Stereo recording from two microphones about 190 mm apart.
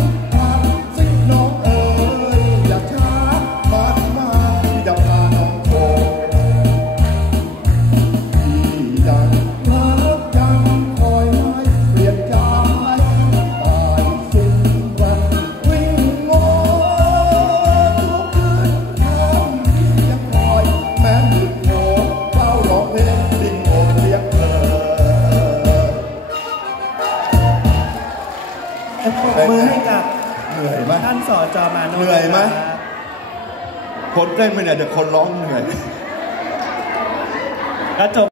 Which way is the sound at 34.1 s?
65° right (ahead or behind).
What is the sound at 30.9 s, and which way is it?
A man's voice, 60° right (ahead or behind).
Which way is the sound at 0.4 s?
60° right (ahead or behind).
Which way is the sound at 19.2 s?
55° right (ahead or behind).